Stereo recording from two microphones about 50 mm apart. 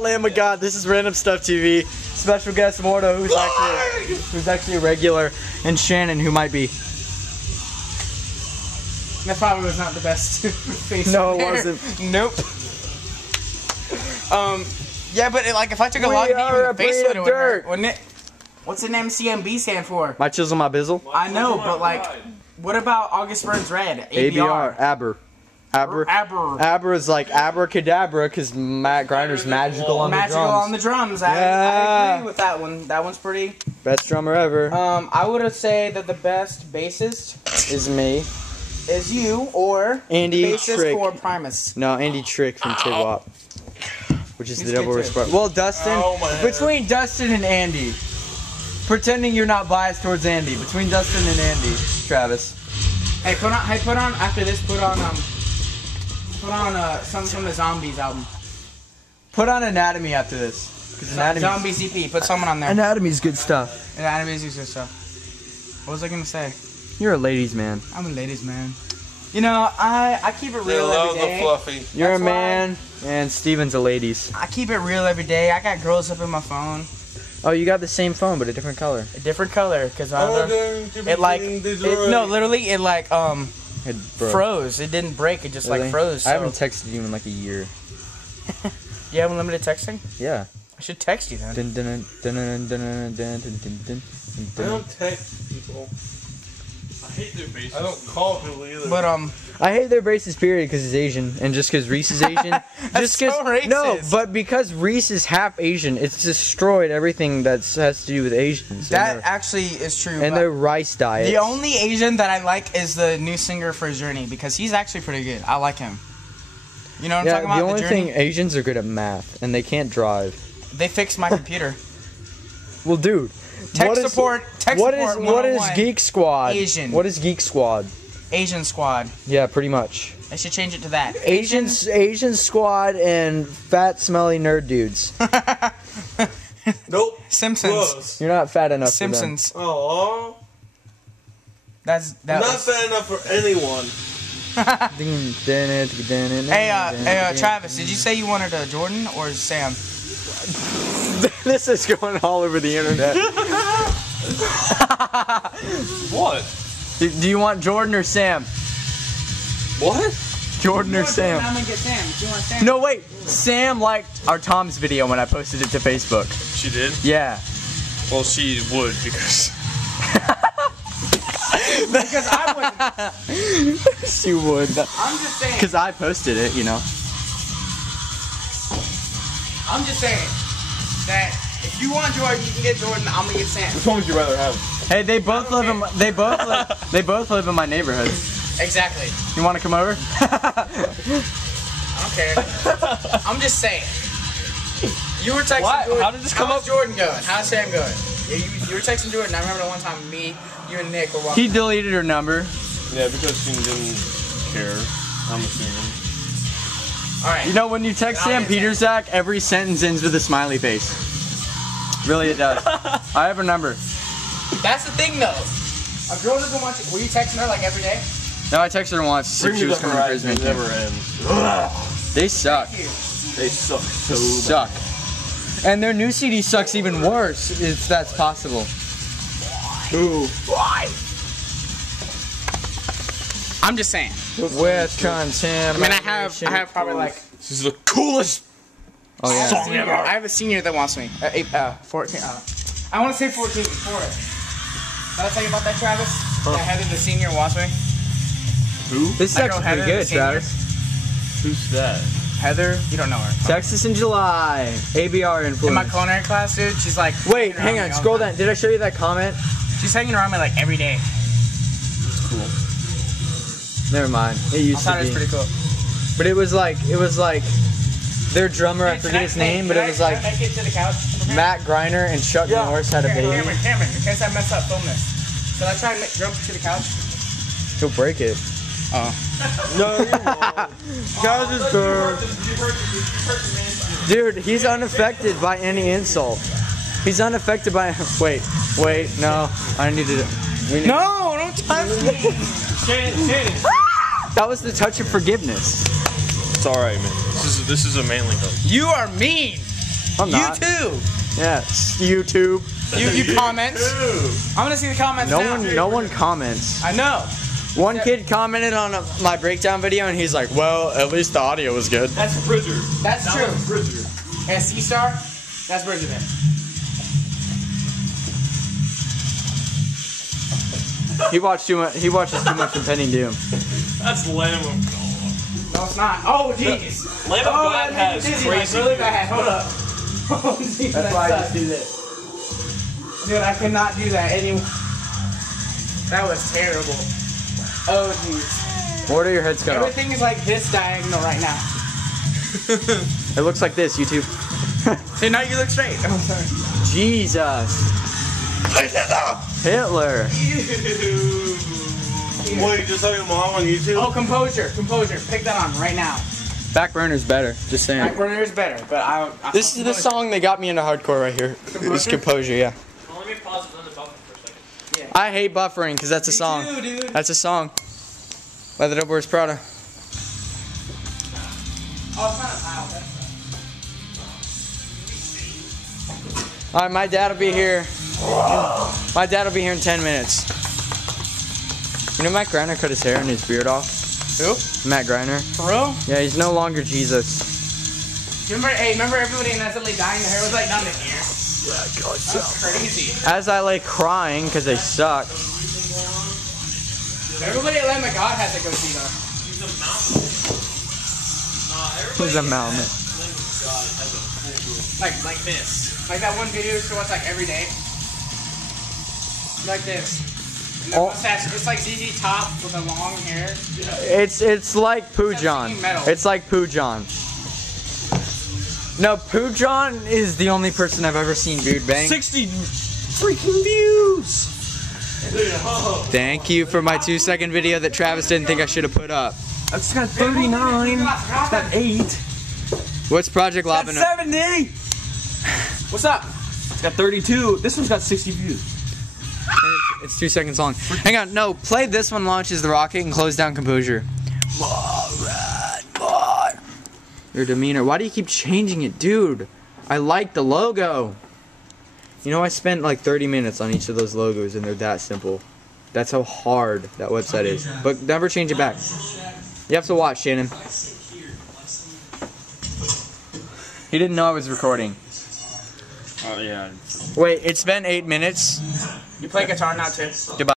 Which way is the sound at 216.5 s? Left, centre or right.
Left.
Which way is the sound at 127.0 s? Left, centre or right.
Centre.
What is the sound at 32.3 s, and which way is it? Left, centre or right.
Speech, right.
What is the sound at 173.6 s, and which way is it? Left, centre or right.
Speech, right.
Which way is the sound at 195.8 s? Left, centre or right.
Centre.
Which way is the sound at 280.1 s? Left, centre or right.
Centre.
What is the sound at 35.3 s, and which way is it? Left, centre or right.
Speech, left.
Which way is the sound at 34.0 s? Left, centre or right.
Left.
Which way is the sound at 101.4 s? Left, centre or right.
Right.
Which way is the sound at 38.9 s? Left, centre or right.
Left.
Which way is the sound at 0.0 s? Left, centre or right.
Centre.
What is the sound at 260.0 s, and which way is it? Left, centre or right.
Speech, centre.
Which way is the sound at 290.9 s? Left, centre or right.
Right.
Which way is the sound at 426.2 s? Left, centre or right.
Centre.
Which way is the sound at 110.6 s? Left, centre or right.
Right.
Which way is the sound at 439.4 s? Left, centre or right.
Right.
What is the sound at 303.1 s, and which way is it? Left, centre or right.
Speech, centre.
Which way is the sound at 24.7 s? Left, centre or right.
Left.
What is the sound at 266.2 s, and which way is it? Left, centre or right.
Speech, centre.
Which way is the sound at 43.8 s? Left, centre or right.
Centre.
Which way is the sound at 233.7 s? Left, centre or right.
Centre.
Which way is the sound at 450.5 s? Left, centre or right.
Centre.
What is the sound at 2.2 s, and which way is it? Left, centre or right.
Speech, left.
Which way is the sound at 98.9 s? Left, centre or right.
Centre.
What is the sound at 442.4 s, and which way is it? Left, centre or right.
Speech, centre.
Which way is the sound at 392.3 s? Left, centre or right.
Left.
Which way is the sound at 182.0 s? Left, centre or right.
Centre.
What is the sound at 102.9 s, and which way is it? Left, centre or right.
Speech, centre.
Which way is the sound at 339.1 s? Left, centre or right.
Left.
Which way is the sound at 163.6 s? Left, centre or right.
Centre.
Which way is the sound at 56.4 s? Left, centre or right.
Centre.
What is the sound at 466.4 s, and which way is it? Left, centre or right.
Speech, left.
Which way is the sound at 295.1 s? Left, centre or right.
Centre.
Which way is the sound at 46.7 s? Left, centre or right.
Left.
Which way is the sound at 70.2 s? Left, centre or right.
Right.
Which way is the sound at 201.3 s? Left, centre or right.
Centre.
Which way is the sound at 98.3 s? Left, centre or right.
Left.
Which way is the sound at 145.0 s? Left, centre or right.
Right.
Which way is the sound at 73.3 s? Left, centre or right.
Right.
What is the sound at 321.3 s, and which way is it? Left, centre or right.
Speech, centre.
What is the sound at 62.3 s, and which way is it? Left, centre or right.
Speech, centre.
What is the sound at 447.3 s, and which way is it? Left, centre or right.
Speech, right.